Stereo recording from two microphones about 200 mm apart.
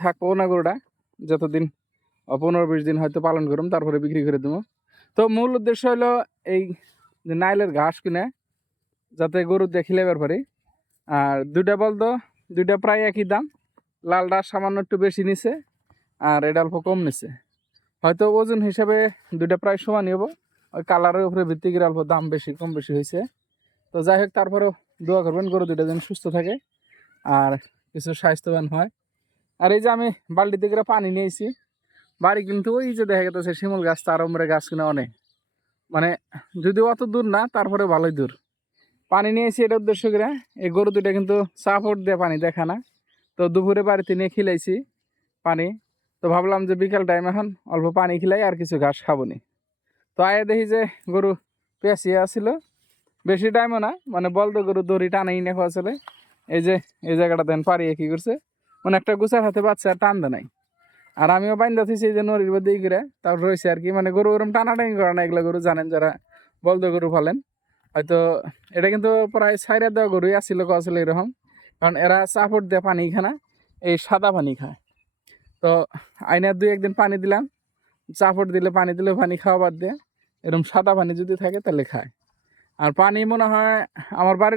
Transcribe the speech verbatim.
থাকবো না গরুটা যতদিন পনেরো বিশ দিন হয়তো পালন করুম, তারপরে বিক্রি করে দেবো। তো মূল উদ্দেশ্য হলো এই যে নাইলের ঘাস কিনে যাতে গরু দেখি লেবার পারি। আর দুইটা বলতো দুইটা প্রায় একই দাম, লালটা সামান্য একটু বেশি নিছে আর এটা অল্প কম নিছে। হয়তো ওজন হিসাবে দুইটা প্রায় সমানই হবো, ওই কালারের উপরে ভিত্তি করে অল্প দাম বেশি কম বেশি হয়েছে। তো যাই হোক, তারপরেও দোয়া করবেন গরু দুইটা যেন সুস্থ থাকে আর কিছু স্বাস্থ্যবান হয়। আর এই যে আমি বালতিতে করে পানি নিয়েছি বাড়ি, কিন্তু ওই যে দেখা গেছে শিমুল গাছ, তার উমরে গাছ কিনা অনেক, মানে যদিও অত দূর না তারপরে ভালোই দূর। পানি নিয়েছি এটা উদ্দেশ্য করে, এই গরু দুইটা কিন্তু সাপোর্ট দিয়ে পানি দেখা না। তো দুপুরে বাড়িতে নিয়ে খিলাইছি পানি, তো ভাবলাম যে বিকাল টাইম এখন অল্প পানি খিলাই আর কিছু ঘাস খাবো নি। তো আয়ে দেখি যে গরু পেঁচিয়ে আসছিল, বেশি টাইমও না, মানে বলতো গরু দড়ি টানেই না খাওয়া চলে। এই যে এই জায়গাটা দেন পারিয়ে কী করছে, মানে একটা গুছার হাতে বাচ্চা আর টান দে নাই। আর আমিও বাইন্দা থইছি এই যে নড়ির মধ্যে করে, তারপর রয়েছে আর কি, মানে গরু ওরম টানাটানি করে না। এগুলো গরু জানেন যারা বলতো গরু ফালেন হয়তো, এটা কিন্তু প্রায় সাইরা দেওয়া গরুই আসছিল কছিল এরকম, কারণ এরা চাপড় দিয়ে পানি খানা, এই সাদা পানি খায়। তো আইনার দুই একদিন পানি দিলাম, চাপড় দিলে পানি দিলে পানি খাওয়া বাদ দিয়ে এরকম সাদা পানি যদি থাকে তাহলে খায়। আর পানি মনে হয় আমার বাড়ির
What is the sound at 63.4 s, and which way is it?
Speech, 20° right (ahead or behind).